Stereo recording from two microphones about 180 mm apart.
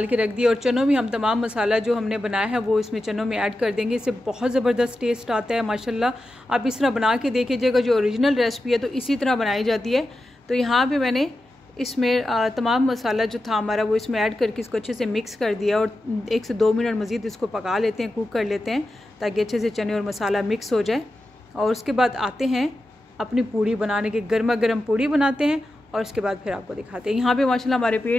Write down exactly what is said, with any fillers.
के रख दिया और चनों में हम तमाम मसाला जो हमने बनाया है वो इसमें चनों में ऐड कर देंगे। इससे बहुत ज़बरदस्त टेस्ट आता है माशाल्लाह। आप इस तरह बना के देखिएगा, जो ओरिजिनल रेसिपी है तो इसी तरह बनाई जाती है। तो यहाँ पे मैंने इसमें तमाम मसाला जो था हमारा वो इसमें ऐड करके इसको अच्छे से मिक्स कर दिया और एक से दो मिनट मज़ीद इसको पका लेते हैं, कुक कर लेते हैं ताकि अच्छे से चने और मसाला मिक्स हो जाए। और उसके बाद आते हैं अपनी पूड़ी बनाने के, गर्मा गर्म पूड़ी बनाते हैं और उसके बाद फिर आपको दिखाते हैं। यहाँ पे माशाल्लाह हमारे पेट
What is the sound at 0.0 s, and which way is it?
Speech, 5° right (ahead or behind).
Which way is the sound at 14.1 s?
Centre (ahead or behind).